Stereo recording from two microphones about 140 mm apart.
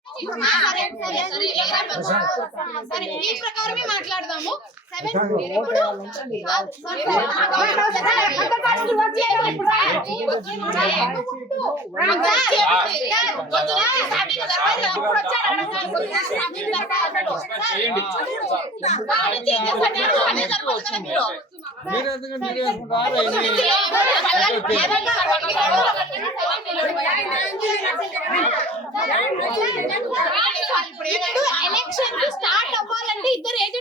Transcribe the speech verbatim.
సరే ఈ ప్రకారమే మాట్లాడదాము. ఎలక్షన్ స్టార్ట్ అవ్వాలంటే ఇద్దరు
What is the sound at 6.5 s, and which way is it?
A child's voice, 30° left (ahead or behind).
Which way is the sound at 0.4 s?
35° left (ahead or behind).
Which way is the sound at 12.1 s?
35° left (ahead or behind).